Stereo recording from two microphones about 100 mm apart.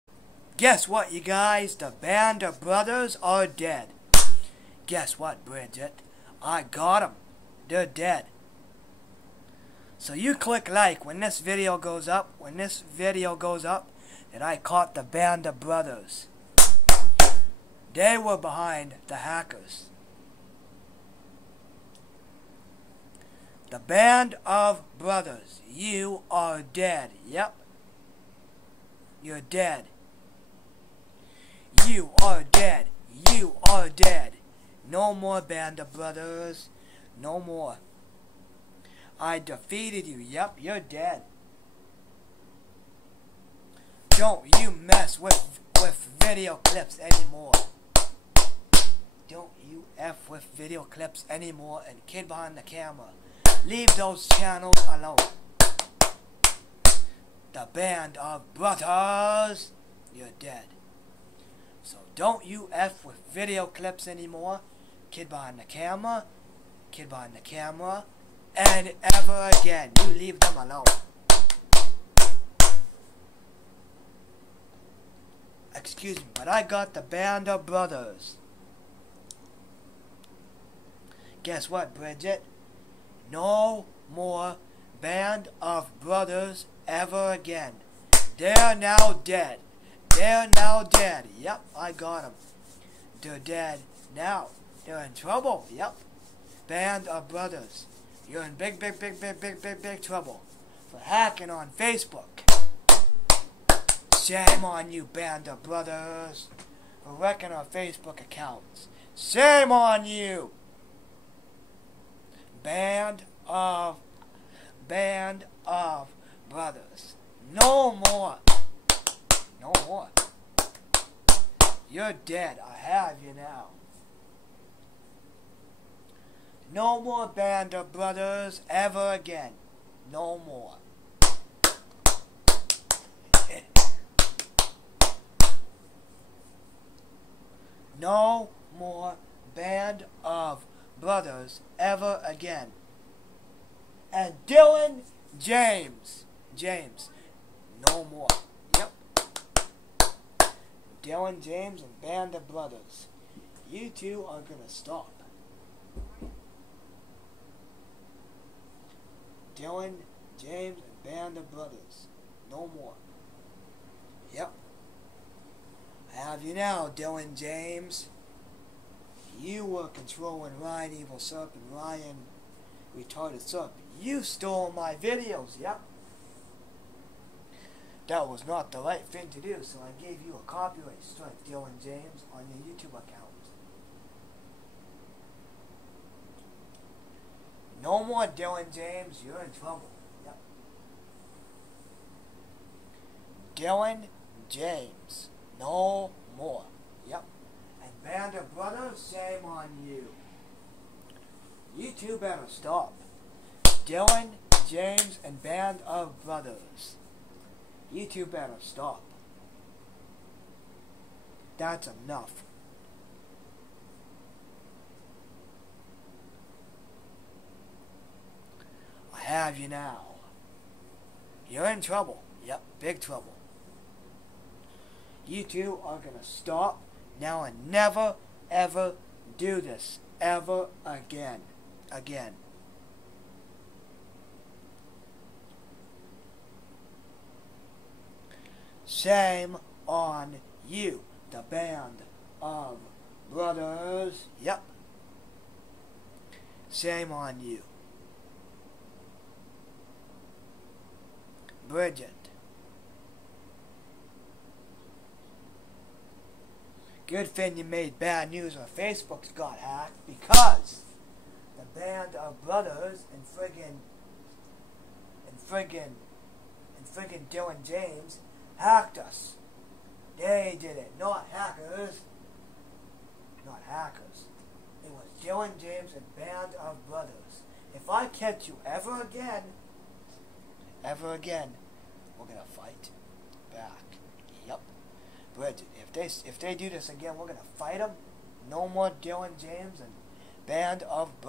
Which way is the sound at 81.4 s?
5° right (ahead or behind).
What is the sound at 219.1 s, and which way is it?
Speech, 5° left (ahead or behind).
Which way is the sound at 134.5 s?
10° right (ahead or behind).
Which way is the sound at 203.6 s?
20° left (ahead or behind).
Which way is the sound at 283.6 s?
10° right (ahead or behind).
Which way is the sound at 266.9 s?
20° right (ahead or behind).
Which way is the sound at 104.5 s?
Centre (ahead or behind).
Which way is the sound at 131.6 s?
10° right (ahead or behind).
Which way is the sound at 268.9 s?
15° right (ahead or behind).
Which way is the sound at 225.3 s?
10° left (ahead or behind).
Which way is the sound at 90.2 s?
Centre (ahead or behind).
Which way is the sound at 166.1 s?
5° left (ahead or behind).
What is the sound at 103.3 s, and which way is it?
Finger snapping, 10° right (ahead or behind).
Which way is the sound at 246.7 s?
5° left (ahead or behind).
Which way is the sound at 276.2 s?
30° right (ahead or behind).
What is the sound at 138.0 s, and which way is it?
A man's voice, 5° right (ahead or behind).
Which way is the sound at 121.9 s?
Centre (ahead or behind).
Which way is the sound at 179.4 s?
10° right (ahead or behind).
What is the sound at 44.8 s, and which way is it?
Speech, centre (ahead or behind).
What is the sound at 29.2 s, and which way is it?
A man's voice, centre (ahead or behind).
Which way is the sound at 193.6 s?
5° right (ahead or behind).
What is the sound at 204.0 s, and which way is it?
Speech, 20° left (ahead or behind).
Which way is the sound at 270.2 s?
20° right (ahead or behind).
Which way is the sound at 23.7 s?
Centre (ahead or behind).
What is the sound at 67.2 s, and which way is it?
Speech, centre (ahead or behind).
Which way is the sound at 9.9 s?
Centre (ahead or behind).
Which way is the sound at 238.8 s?
5° left (ahead or behind).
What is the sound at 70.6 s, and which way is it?
Cap gun, centre (ahead or behind).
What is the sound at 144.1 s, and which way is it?
A man's voice, 10° right (ahead or behind).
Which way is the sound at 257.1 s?
10° left (ahead or behind).